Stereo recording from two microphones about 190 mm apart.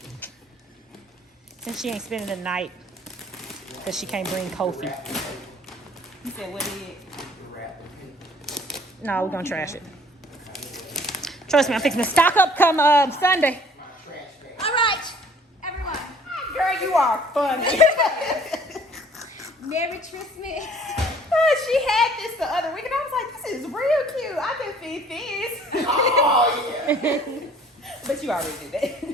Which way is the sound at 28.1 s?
Centre (ahead or behind).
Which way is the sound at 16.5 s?
Centre (ahead or behind).